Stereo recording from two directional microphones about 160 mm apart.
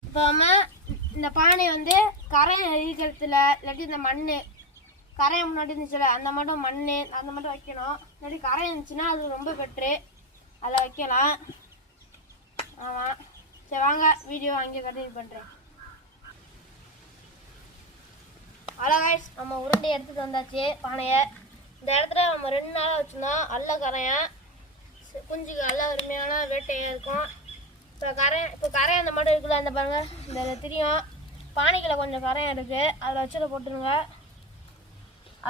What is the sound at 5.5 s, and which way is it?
A woman's voice, 60° left (ahead or behind).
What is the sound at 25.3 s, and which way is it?
A woman's voice, 50° left (ahead or behind).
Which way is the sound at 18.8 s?
55° left (ahead or behind).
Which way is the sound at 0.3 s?
40° left (ahead or behind).